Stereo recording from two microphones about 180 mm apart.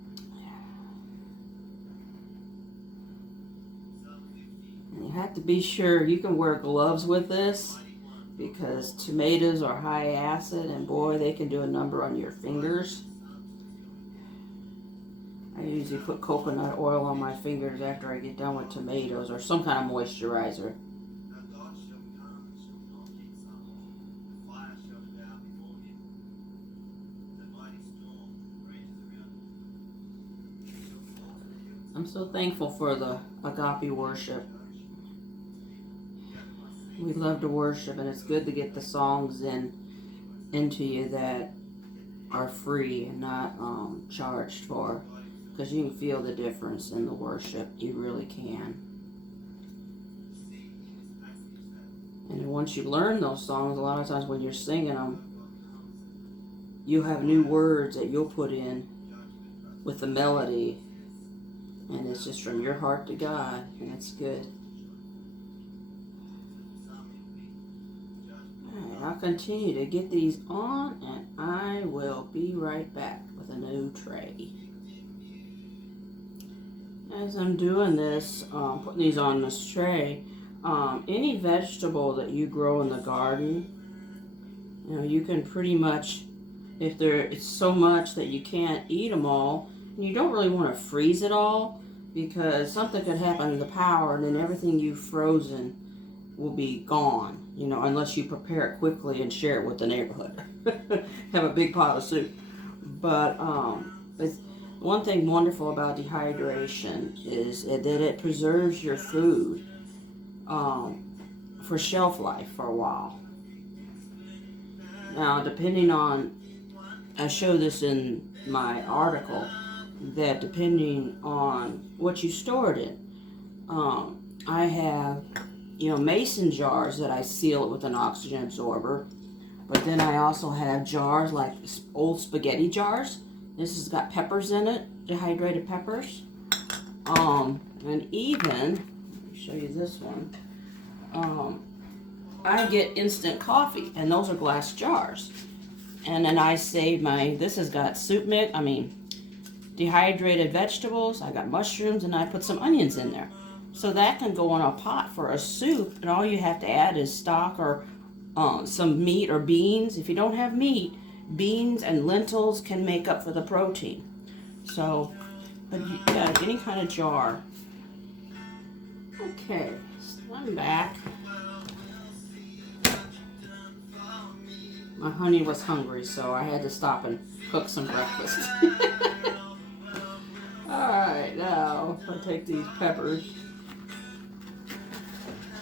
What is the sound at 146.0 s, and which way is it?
A woman's voice, 35° left (ahead or behind).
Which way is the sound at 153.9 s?
35° left (ahead or behind).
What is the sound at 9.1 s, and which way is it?
Speech, 30° left (ahead or behind).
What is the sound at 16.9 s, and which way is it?
Speech, 25° left (ahead or behind).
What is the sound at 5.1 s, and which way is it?
Speech, 30° left (ahead or behind).